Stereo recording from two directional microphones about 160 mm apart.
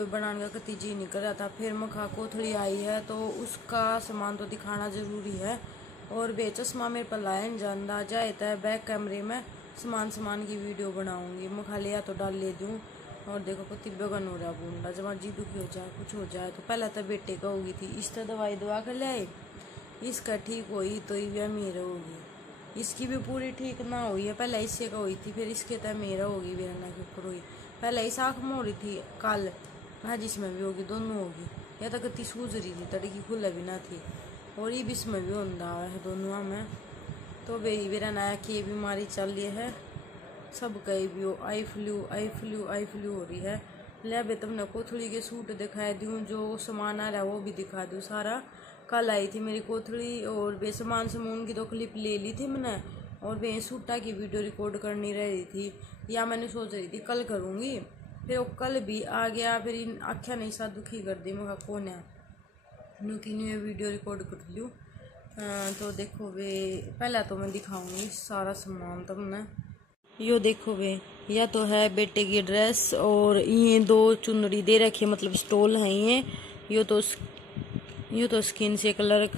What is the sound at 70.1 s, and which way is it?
Speech, 35° left (ahead or behind).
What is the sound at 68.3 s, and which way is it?
A woman's voice, 20° left (ahead or behind).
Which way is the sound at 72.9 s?
55° left (ahead or behind).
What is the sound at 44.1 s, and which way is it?
Speech, 15° left (ahead or behind).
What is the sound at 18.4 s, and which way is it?
Speech, 10° left (ahead or behind).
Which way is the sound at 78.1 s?
30° left (ahead or behind).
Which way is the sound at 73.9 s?
30° left (ahead or behind).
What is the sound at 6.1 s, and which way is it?
Speech, 20° left (ahead or behind).